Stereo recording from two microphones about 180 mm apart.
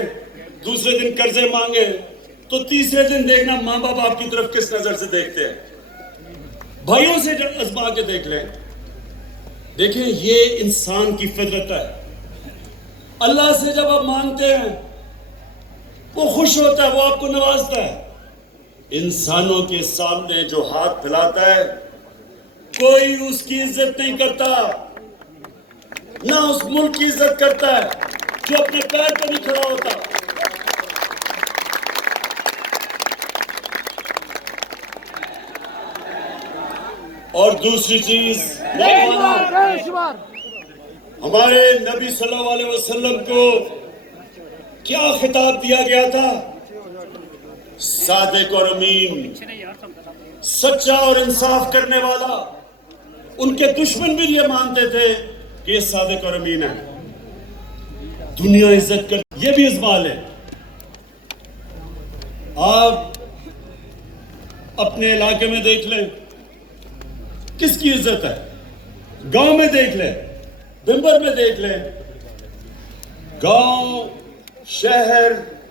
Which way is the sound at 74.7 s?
25° left (ahead or behind).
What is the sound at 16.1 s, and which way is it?
A man's voice, 30° left (ahead or behind).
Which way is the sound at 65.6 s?
25° left (ahead or behind).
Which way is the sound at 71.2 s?
30° left (ahead or behind).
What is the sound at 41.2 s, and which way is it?
A man's voice, 30° left (ahead or behind).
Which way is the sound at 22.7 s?
35° left (ahead or behind).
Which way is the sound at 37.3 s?
30° left (ahead or behind).